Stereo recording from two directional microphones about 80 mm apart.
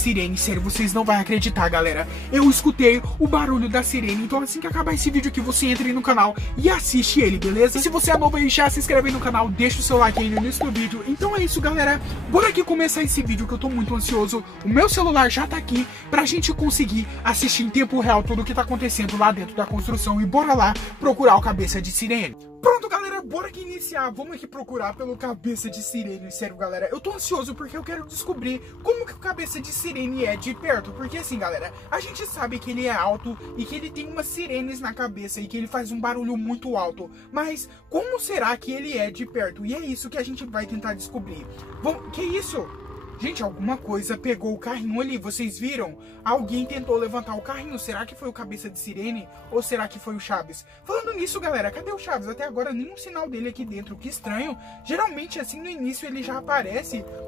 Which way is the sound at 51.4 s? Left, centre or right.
Right.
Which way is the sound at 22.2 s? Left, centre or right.
Centre.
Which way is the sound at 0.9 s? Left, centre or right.
Right.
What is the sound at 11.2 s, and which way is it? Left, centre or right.
Speech, right.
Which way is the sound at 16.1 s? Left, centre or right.
Right.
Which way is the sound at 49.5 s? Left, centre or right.
Right.